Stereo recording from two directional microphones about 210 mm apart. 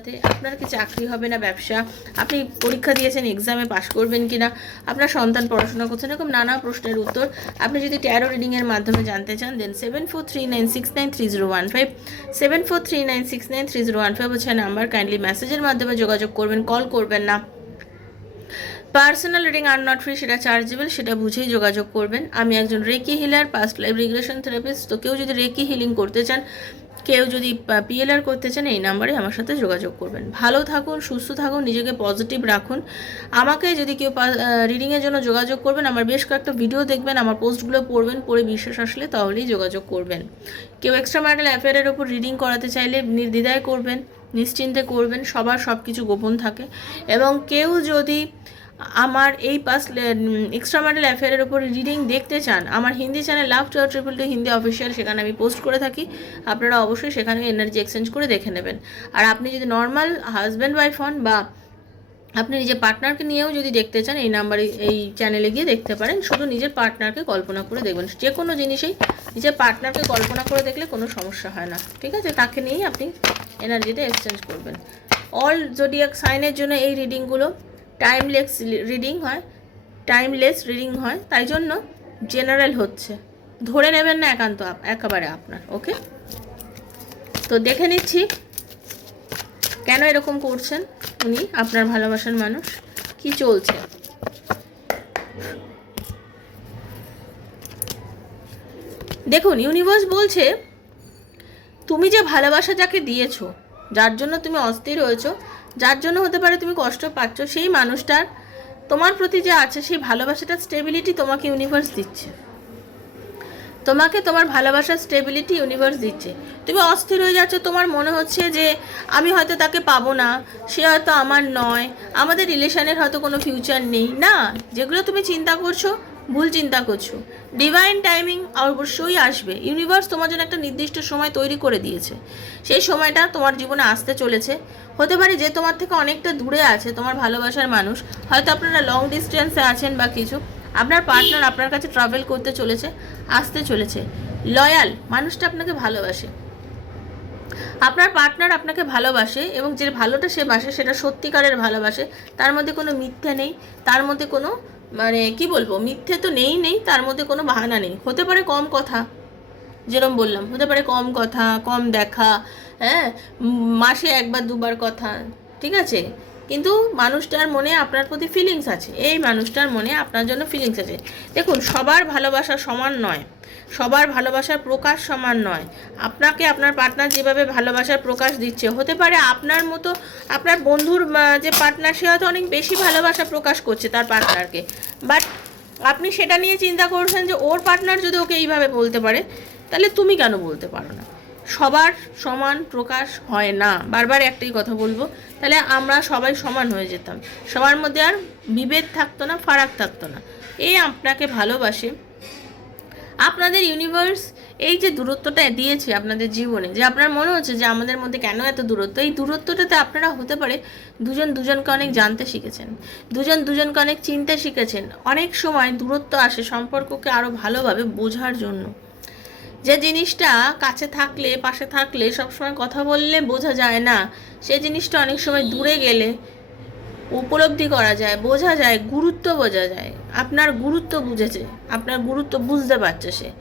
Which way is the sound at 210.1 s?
10° right (ahead or behind).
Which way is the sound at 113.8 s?
10° right (ahead or behind).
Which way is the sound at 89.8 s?
10° right (ahead or behind).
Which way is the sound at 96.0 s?
30° left (ahead or behind).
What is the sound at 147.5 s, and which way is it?
A woman's voice, 15° right (ahead or behind).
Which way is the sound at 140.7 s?
10° right (ahead or behind).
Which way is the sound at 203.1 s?
10° right (ahead or behind).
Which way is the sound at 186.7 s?
10° right (ahead or behind).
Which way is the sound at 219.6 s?
10° right (ahead or behind).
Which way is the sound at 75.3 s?
15° right (ahead or behind).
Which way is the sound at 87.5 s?
15° right (ahead or behind).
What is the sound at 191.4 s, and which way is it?
A woman's voice, 10° right (ahead or behind).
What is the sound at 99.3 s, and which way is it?
A woman's voice, 10° right (ahead or behind).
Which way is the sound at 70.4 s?
10° right (ahead or behind).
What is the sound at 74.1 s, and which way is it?
Speech, 35° left (ahead or behind).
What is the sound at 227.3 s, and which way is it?
A woman's voice, 15° right (ahead or behind).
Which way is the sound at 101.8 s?
15° right (ahead or behind).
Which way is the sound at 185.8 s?
10° right (ahead or behind).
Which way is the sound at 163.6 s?
10° right (ahead or behind).